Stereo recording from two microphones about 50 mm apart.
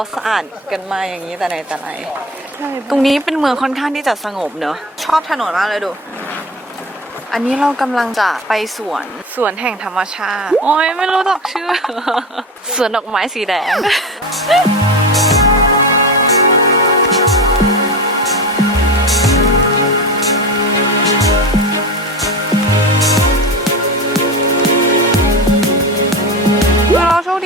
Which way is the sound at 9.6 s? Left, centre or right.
Centre.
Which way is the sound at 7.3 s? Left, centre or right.
Centre.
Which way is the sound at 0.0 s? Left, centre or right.
Centre.